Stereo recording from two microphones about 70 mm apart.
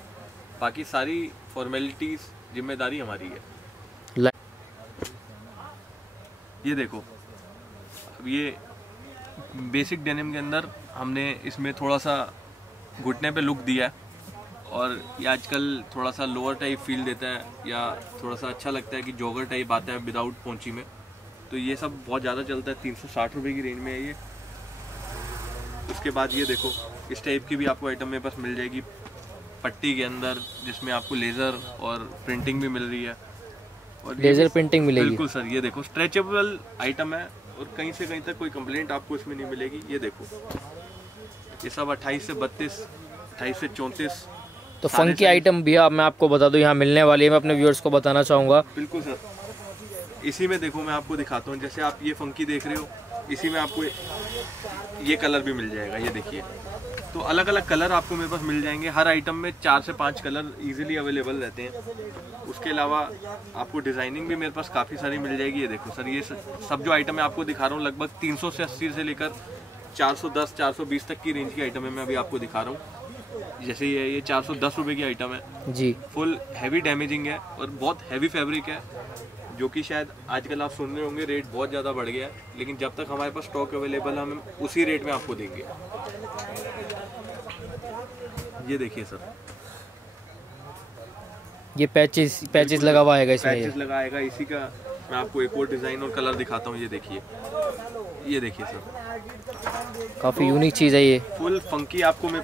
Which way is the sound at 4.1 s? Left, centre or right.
Centre.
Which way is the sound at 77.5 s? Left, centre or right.
Centre.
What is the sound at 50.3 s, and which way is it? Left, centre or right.
Speech, centre.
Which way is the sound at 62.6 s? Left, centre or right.
Centre.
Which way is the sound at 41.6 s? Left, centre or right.
Centre.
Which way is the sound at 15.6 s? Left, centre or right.
Centre.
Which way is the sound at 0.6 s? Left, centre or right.
Centre.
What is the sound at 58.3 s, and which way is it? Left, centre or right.
Speech, centre.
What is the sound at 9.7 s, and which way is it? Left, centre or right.
Speech, centre.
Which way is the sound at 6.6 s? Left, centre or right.
Centre.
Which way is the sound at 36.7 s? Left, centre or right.
Centre.